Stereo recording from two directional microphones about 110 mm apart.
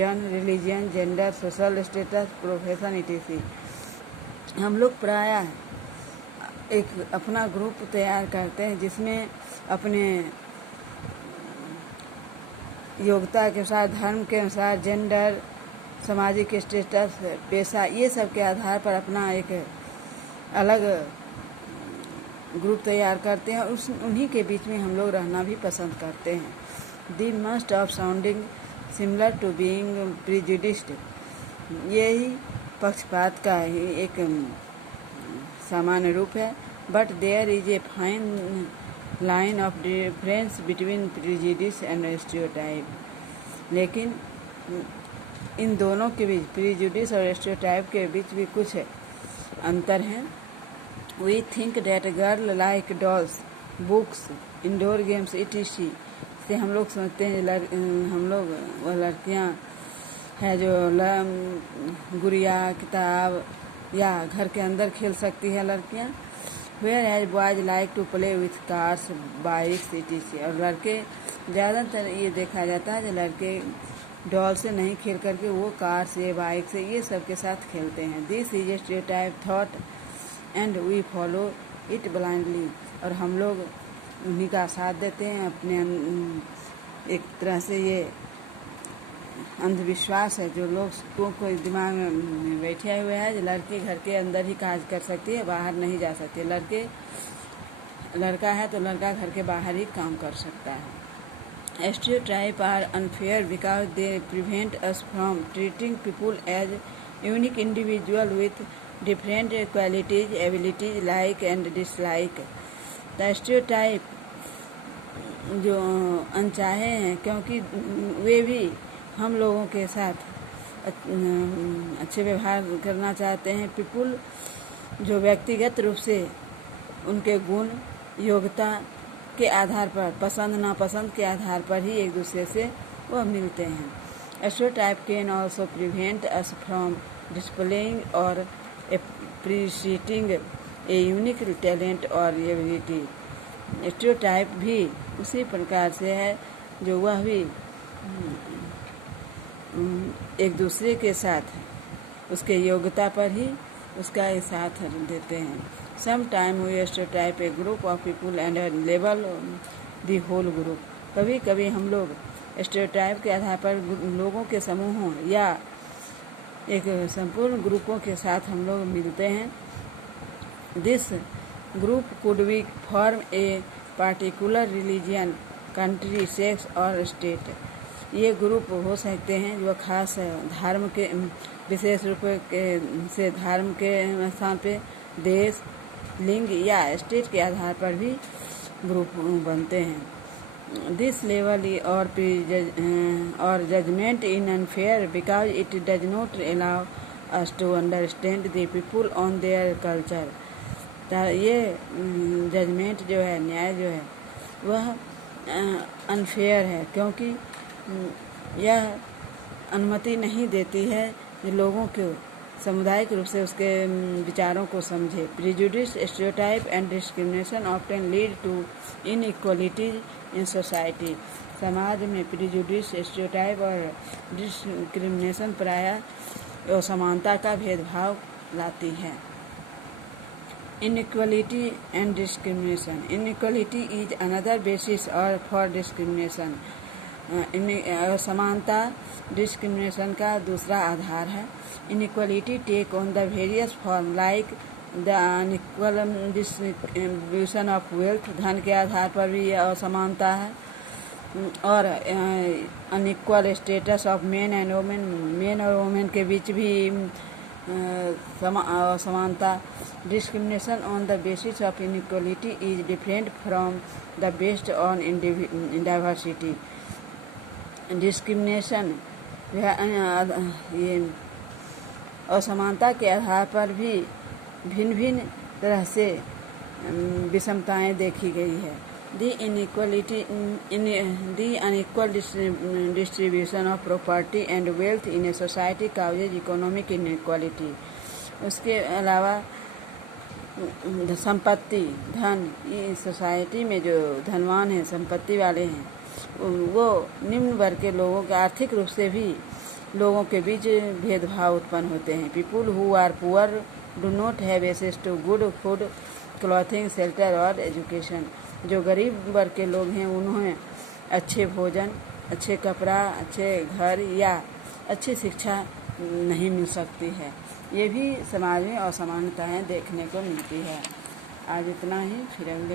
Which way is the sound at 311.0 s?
40° right (ahead or behind).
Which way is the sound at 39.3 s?
50° right (ahead or behind).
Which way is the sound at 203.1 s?
60° right (ahead or behind).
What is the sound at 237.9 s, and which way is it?
Speech, 55° right (ahead or behind).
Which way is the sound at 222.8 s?
70° right (ahead or behind).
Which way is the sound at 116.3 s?
55° right (ahead or behind).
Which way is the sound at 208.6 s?
50° right (ahead or behind).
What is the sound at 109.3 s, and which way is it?
Speech, 60° right (ahead or behind).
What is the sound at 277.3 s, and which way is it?
Speech, 35° right (ahead or behind).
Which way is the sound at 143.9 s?
45° right (ahead or behind).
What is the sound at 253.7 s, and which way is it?
Speech, 45° right (ahead or behind).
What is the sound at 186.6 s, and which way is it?
Speech, 55° right (ahead or behind).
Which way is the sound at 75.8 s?
40° right (ahead or behind).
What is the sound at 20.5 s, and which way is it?
Speech, 40° right (ahead or behind).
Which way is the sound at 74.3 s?
35° right (ahead or behind).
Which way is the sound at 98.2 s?
55° right (ahead or behind).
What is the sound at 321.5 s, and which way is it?
Speech, 45° right (ahead or behind).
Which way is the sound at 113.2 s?
50° right (ahead or behind).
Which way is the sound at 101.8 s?
55° right (ahead or behind).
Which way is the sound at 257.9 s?
40° right (ahead or behind).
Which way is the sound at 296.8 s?
45° right (ahead or behind).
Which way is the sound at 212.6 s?
65° right (ahead or behind).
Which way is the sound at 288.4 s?
45° right (ahead or behind).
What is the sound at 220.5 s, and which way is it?
Speech, 70° right (ahead or behind).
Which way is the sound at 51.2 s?
45° right (ahead or behind).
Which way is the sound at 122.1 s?
55° right (ahead or behind).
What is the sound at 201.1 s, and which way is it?
Speech, 55° right (ahead or behind).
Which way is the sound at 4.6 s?
35° right (ahead or behind).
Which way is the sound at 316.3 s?
50° right (ahead or behind).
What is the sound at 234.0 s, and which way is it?
Speech, 55° right (ahead or behind).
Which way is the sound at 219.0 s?
60° right (ahead or behind).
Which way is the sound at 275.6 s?
35° right (ahead or behind).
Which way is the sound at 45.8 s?
35° right (ahead or behind).